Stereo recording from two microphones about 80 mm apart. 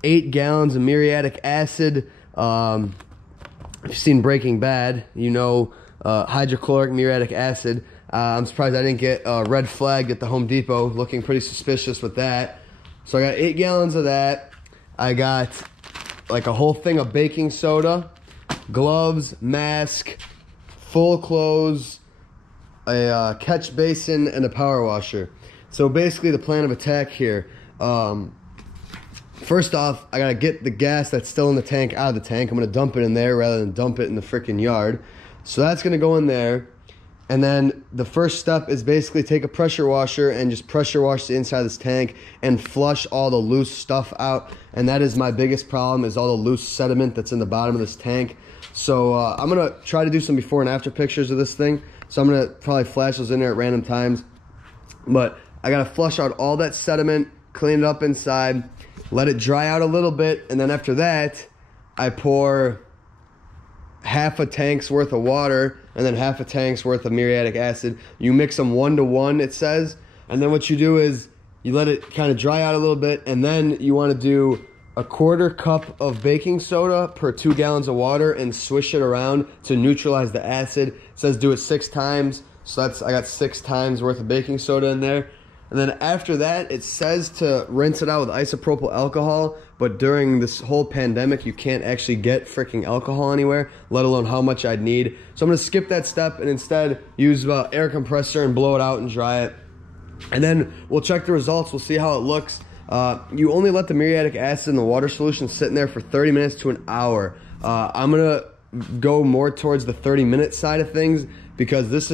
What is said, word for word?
eight gallons of muriatic acid. Um, if you've seen Breaking Bad, you know uh, hydrochloric muriatic acid. Uh, I'm surprised I didn't get a red flag at the Home Depot, looking pretty suspicious with that. So I got eight gallons of that. I got like a whole thing of baking soda, gloves, mask, full clothes, a uh, catch basin, and a power washer. So basically the plan of attack here. Um, first off, I gotta get the gas that's still in the tank out of the tank. I'm gonna dump it in there rather than dump it in the freaking yard. So that's gonna go in there. And then the first step is basically take a pressure washer and just pressure wash the inside of this tank and flush all the loose stuff out. And that is my biggest problem, is all the loose sediment that's in the bottom of this tank. So uh, I'm gonna try to do some before and after pictures of this thing. So I'm gonna probably flash those in there at random times. But I gotta flush out all that sediment, clean it up inside, let it dry out a little bit. And then after that, I pour half a tank's worth of water and then half a tank's worth of muriatic acid. You mix them one to one, it says. And then what you do is you let it kind of dry out a little bit, and then you want to do a quarter cup of baking soda per two gallons of water and swish it around to neutralize the acid. It says do it six times. So that's, I got six times worth of baking soda in there. And then after that, it says to rinse it out with isopropyl alcohol, but during this whole pandemic, you can't actually get freaking alcohol anywhere, let alone how much I'd need. So I'm gonna skip that step and instead use uh, air compressor and blow it out and dry it. And then we'll check the results, we'll see how it looks. Uh, you only let the muriatic acid in the water solution sit in there for thirty minutes to an hour. Uh, I'm gonna go more towards the thirty minute side of things because this is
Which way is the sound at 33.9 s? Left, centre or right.
Right.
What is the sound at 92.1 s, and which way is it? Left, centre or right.
Speech, right.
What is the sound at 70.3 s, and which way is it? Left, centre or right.
A man's voice, right.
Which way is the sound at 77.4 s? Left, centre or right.
Right.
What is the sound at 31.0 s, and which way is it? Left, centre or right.
Speech, left.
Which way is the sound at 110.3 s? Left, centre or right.
Left.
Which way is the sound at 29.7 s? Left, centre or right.
Right.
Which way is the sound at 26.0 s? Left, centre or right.
Left.